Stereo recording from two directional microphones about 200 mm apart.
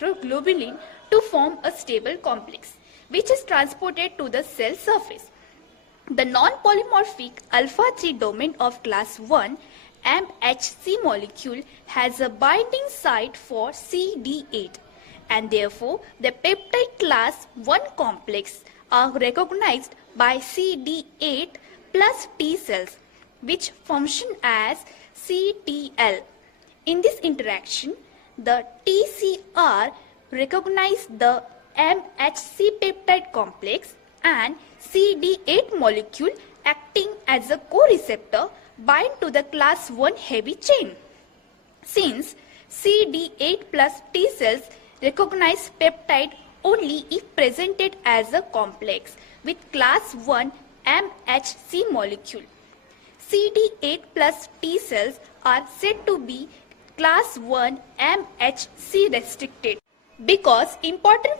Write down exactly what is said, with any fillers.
immunoglobulin to form a stable complex, which is transported to the cell surface. The non-polymorphic alpha three domain of class one A M H C molecule has a binding site for C D eight, and therefore the peptide class one complex are recognized by C D eight plus T cells, which function as C T L. In this interaction, the T C R recognize the A M H C peptide complex and C D eight molecule acting as a co-receptor bind to the class one heavy chain. Since C D eight plus T cells recognize peptide only if presented as a complex with class one A M H C molecule, C D eight plus T cells are said to be class one A M H C restricted because important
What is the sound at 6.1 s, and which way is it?
A woman's voice, 50° left (ahead or behind).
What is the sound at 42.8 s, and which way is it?
A woman's voice, 45° left (ahead or behind).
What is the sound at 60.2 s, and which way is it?
A woman's voice, 35° left (ahead or behind).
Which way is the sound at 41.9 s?
50° left (ahead or behind).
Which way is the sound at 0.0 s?
50° left (ahead or behind).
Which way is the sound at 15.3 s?
50° left (ahead or behind).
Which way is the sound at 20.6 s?
45° left (ahead or behind).